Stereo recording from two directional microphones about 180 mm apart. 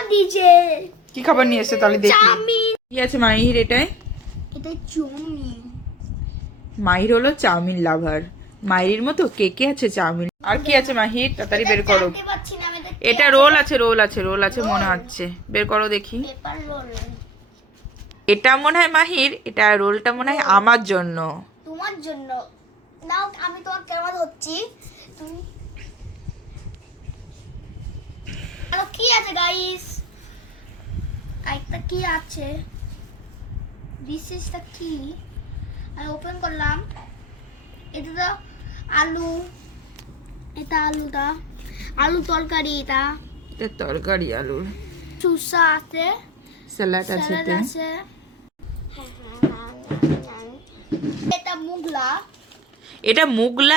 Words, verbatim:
কি খাবার নিয়ে এসেছে তাহলে দেখি কি আছে মাহির এটাই এটা চাউমিন মাহির হলো চাউমিন লাভার মাহির মতো কে কে আছে চাউমিন আর কি আছে মাহির তাড়াতাড়ি বের করো এটা রোল আছে রোল আছে রোল আছে মনে হচ্ছে বের করো দেখি পেপার রোল এটা মনে হয় মাহির এটা রোলটা মনে হয় আমার জন্য তোমার জন্য নাও আমি তোমার ক্যামেরা ধরছি তুমি আর কি আছে গাইস আইটা কি আছে দিস ইজ দ্য কি আমি ওপেন করলাম এটা তো আলু এটা আলুটা আলু তরকারি এটা এটা তরকারি আলু সুসা আছে স্যালাড আছে এটা এটা মুগলা এটা মুগলা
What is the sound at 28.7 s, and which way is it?
A child's voice, 40° left (ahead or behind).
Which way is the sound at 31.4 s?
50° left (ahead or behind).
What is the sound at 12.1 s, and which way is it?
A child's voice, 30° left (ahead or behind).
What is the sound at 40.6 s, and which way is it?
A child's voice, 60° left (ahead or behind).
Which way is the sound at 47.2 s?
75° left (ahead or behind).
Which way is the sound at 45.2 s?
75° left (ahead or behind).